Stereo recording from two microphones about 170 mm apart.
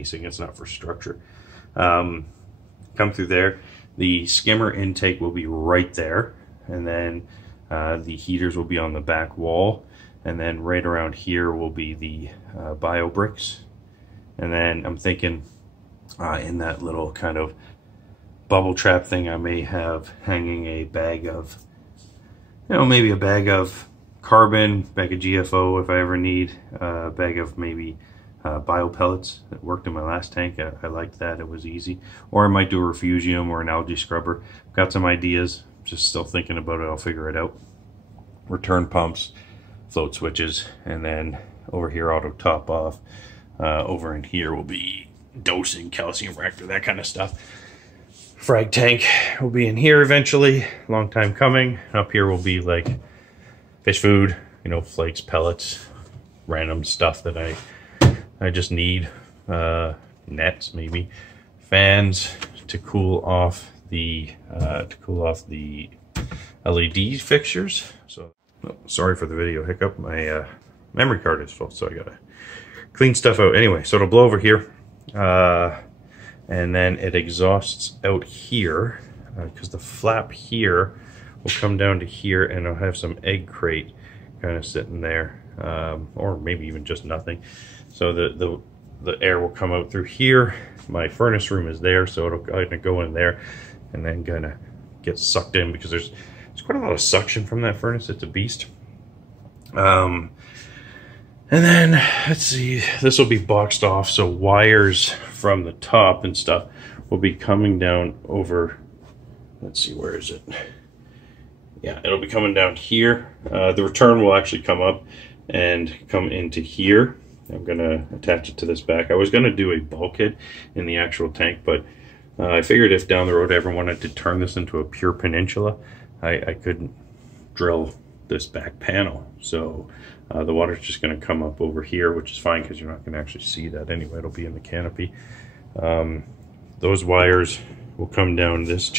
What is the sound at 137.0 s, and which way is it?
Speech, 5° left (ahead or behind).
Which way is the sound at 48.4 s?
Centre (ahead or behind).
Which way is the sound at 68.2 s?
10° left (ahead or behind).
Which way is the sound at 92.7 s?
10° left (ahead or behind).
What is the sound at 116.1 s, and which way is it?
Speech, centre (ahead or behind).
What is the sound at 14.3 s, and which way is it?
Speech, 15° left (ahead or behind).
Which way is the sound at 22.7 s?
15° left (ahead or behind).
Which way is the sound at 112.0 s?
5° left (ahead or behind).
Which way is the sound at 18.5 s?
10° left (ahead or behind).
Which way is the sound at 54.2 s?
5° left (ahead or behind).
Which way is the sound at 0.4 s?
10° left (ahead or behind).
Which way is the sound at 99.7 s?
10° left (ahead or behind).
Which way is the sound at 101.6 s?
Centre (ahead or behind).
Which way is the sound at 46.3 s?
Centre (ahead or behind).